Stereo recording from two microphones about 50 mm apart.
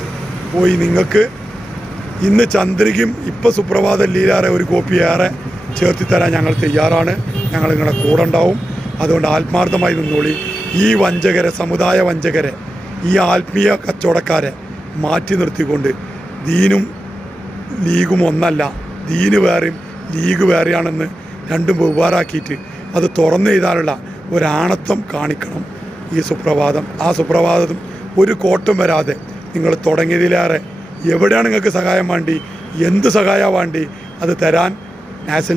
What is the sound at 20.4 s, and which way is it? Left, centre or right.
A man's voice, centre.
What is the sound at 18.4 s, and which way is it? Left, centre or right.
A man's voice, centre.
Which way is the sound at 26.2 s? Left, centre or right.
Centre.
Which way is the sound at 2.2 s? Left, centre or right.
Left.